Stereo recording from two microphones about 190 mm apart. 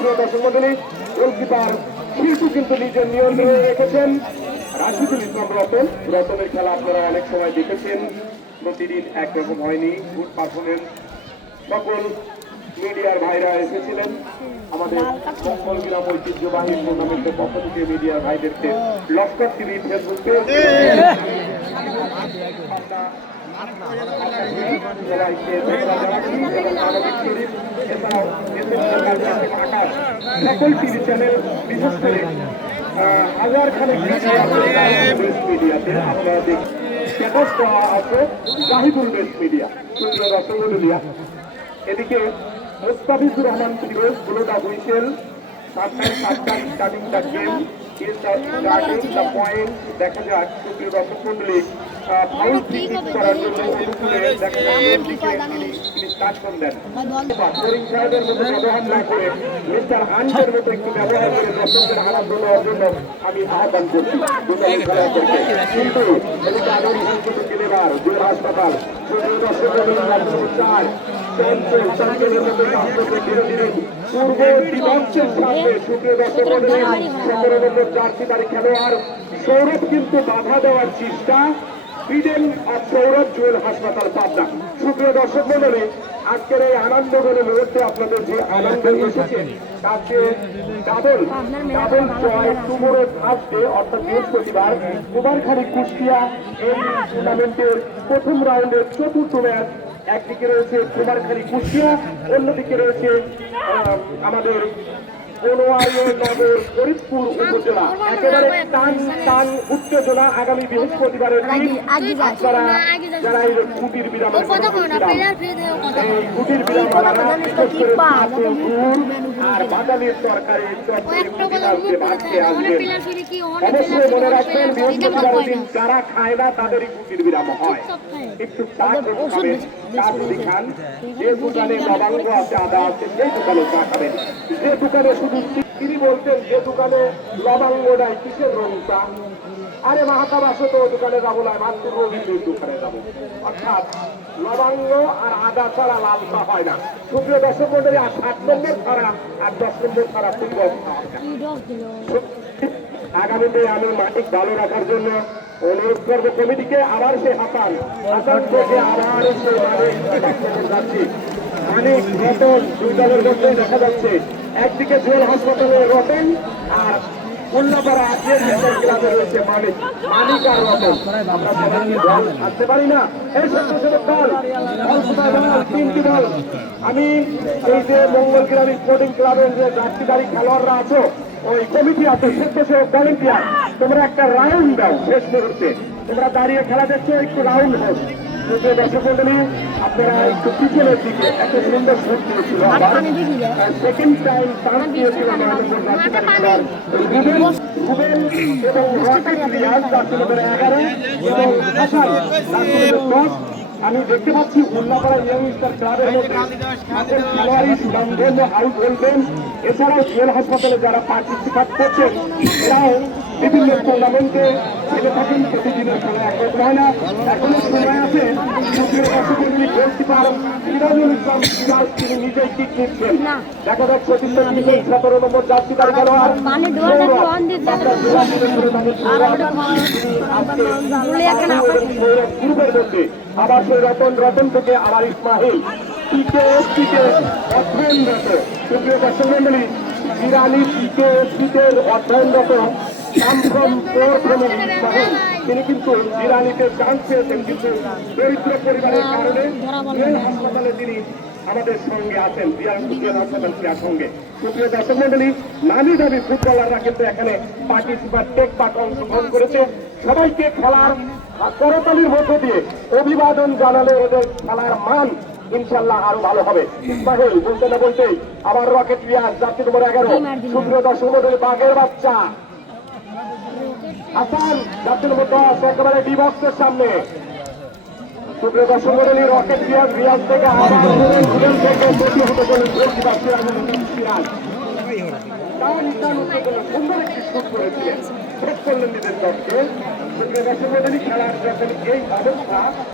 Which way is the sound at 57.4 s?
50° left (ahead or behind).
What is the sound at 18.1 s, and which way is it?
Speech, 40° left (ahead or behind).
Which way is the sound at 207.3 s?
35° left (ahead or behind).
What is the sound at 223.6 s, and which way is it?
Speech, 35° left (ahead or behind).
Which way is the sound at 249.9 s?
55° left (ahead or behind).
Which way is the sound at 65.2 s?
65° left (ahead or behind).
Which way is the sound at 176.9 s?
35° left (ahead or behind).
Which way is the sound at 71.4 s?
45° left (ahead or behind).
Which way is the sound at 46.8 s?
50° left (ahead or behind).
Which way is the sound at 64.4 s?
55° left (ahead or behind).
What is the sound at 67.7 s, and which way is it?
Speech, 35° left (ahead or behind).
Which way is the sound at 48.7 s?
45° left (ahead or behind).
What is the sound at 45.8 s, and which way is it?
A man's voice, 65° left (ahead or behind).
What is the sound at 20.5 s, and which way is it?
Speech, 70° left (ahead or behind).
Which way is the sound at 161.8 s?
40° left (ahead or behind).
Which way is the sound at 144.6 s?
35° left (ahead or behind).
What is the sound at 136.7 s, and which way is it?
Speech, 35° left (ahead or behind).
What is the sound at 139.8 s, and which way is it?
Speech, 35° left (ahead or behind).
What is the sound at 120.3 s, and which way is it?
Speech, 45° left (ahead or behind).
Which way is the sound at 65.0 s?
40° left (ahead or behind).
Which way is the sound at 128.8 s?
50° left (ahead or behind).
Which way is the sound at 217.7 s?
55° left (ahead or behind).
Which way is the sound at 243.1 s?
45° left (ahead or behind).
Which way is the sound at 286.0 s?
45° left (ahead or behind).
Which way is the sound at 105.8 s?
60° left (ahead or behind).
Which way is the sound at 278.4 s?
35° left (ahead or behind).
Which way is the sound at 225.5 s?
25° left (ahead or behind).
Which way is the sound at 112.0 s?
50° left (ahead or behind).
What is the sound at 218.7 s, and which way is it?
Speech, 65° left (ahead or behind).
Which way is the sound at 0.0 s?
40° left (ahead or behind).